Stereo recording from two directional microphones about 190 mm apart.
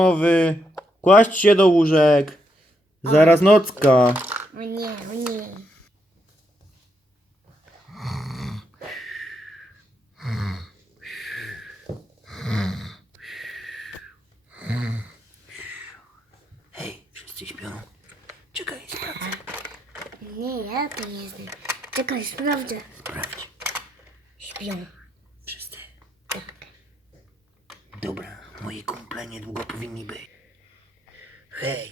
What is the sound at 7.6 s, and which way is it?
Snoring, centre (ahead or behind).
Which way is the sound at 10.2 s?
Centre (ahead or behind).